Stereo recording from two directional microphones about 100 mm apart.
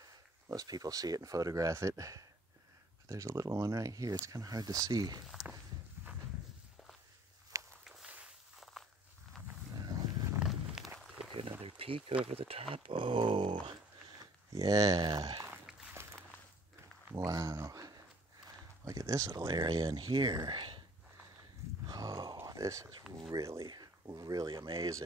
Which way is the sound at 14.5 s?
35° right (ahead or behind).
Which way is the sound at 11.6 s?
75° right (ahead or behind).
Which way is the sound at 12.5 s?
65° right (ahead or behind).